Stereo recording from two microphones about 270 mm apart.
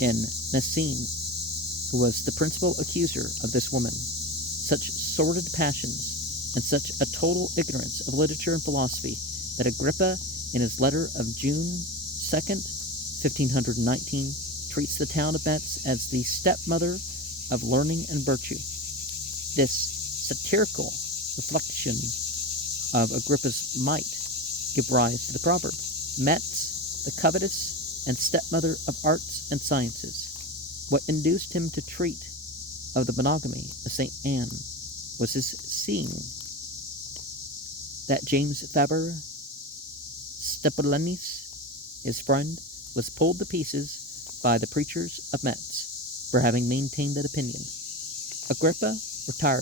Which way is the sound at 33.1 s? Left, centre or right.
Right.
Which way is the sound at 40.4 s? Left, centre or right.
Right.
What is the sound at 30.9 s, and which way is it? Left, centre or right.
Speech, right.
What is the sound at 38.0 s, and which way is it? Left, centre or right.
Speech, right.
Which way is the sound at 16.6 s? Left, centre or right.
Right.